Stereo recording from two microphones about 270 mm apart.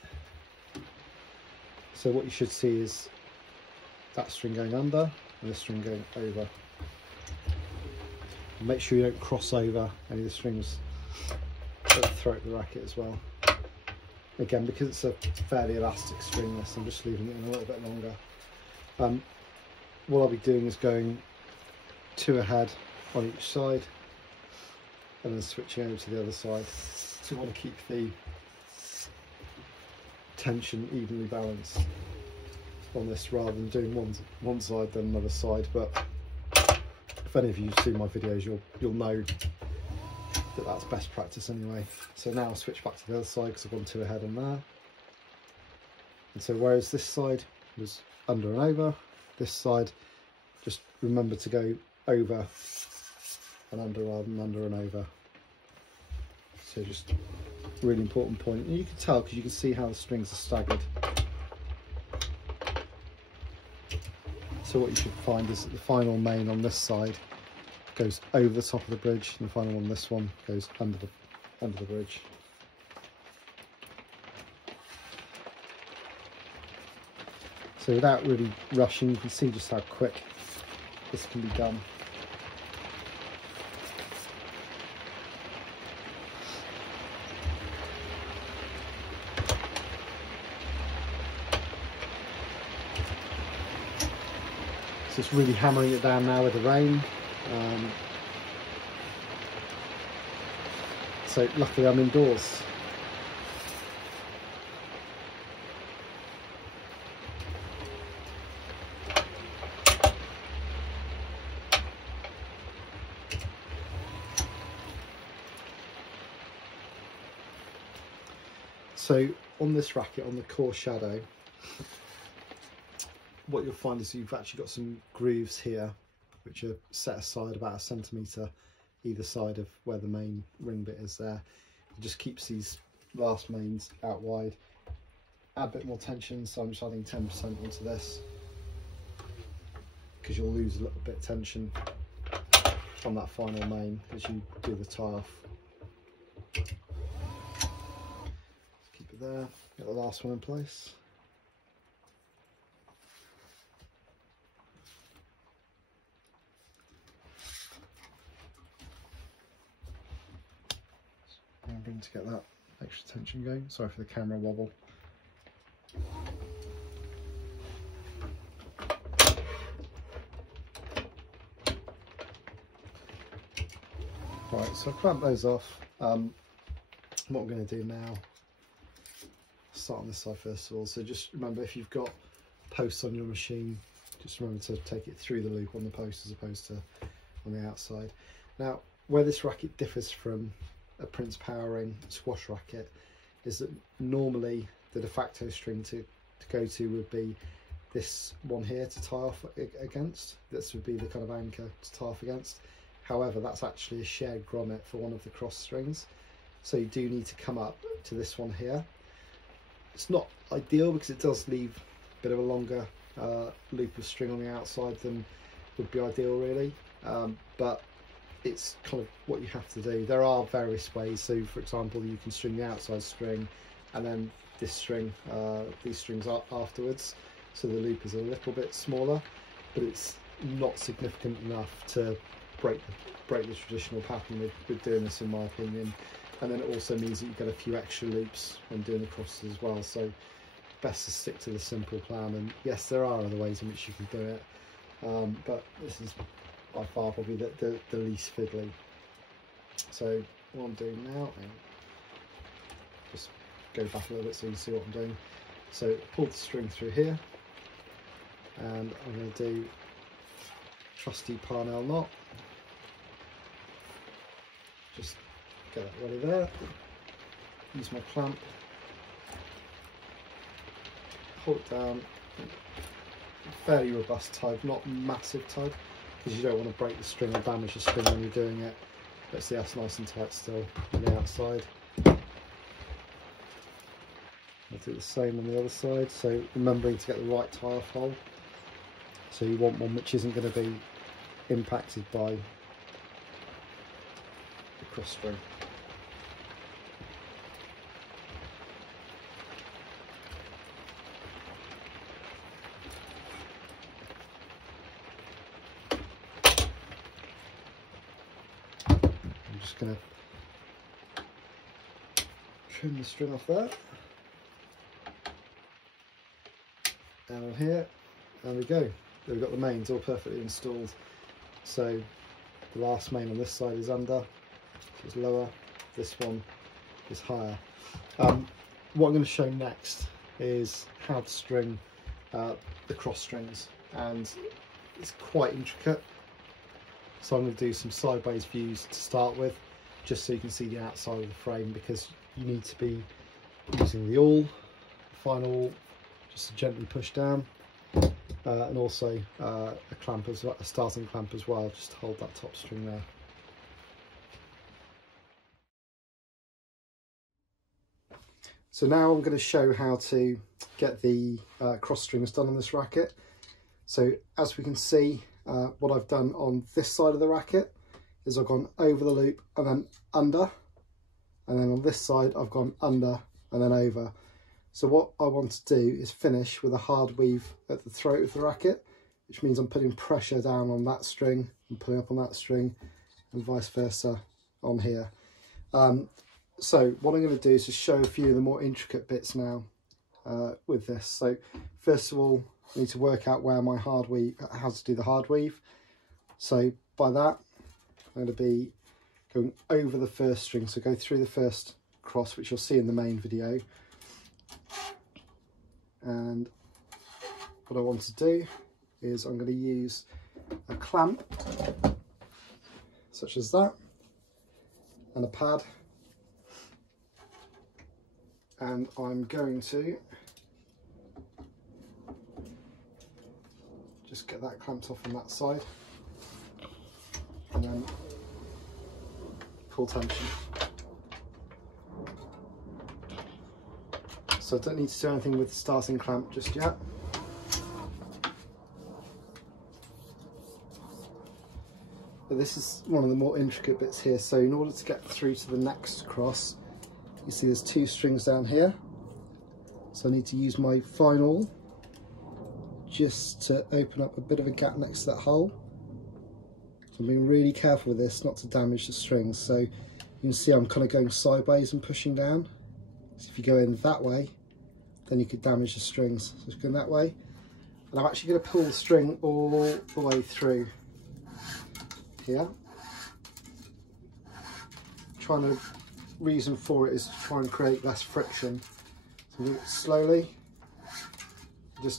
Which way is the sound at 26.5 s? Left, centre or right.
Centre.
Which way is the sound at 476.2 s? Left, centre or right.
Centre.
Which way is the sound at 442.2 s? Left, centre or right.
Centre.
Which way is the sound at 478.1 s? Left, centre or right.
Centre.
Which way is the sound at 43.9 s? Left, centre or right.
Centre.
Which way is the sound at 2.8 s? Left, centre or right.
Centre.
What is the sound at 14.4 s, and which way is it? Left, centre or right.
Speech, centre.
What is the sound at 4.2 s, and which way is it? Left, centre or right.
Speech, centre.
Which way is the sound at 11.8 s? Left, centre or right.
Centre.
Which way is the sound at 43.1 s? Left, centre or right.
Centre.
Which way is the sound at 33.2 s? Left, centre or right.
Centre.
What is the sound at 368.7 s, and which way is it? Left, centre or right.
Speech, centre.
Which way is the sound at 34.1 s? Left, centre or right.
Centre.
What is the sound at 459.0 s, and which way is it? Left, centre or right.
Speech, centre.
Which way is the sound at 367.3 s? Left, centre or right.
Centre.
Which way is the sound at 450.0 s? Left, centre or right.
Centre.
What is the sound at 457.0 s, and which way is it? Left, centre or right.
Speech, left.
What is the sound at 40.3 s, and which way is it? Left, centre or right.
Speech, centre.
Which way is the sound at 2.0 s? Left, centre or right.
Centre.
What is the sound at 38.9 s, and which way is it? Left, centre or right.
Speech, centre.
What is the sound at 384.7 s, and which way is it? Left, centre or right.
Speech, centre.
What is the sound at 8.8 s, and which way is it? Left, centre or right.
Speech, centre.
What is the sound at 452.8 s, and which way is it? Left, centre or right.
Speech, left.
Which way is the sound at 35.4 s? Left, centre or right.
Centre.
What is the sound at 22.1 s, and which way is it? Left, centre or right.
Speech, centre.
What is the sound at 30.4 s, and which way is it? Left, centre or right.
Speech, centre.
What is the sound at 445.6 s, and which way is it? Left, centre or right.
Speech, centre.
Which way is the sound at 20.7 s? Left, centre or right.
Centre.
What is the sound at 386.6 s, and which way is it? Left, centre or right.
Speech, centre.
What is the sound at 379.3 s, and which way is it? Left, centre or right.
Speech, centre.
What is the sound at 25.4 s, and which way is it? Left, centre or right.
Speech, centre.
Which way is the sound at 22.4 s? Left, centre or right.
Centre.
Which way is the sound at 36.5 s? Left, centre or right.
Centre.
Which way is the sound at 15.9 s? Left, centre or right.
Centre.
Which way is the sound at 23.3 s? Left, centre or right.
Centre.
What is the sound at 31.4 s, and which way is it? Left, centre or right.
Speech, centre.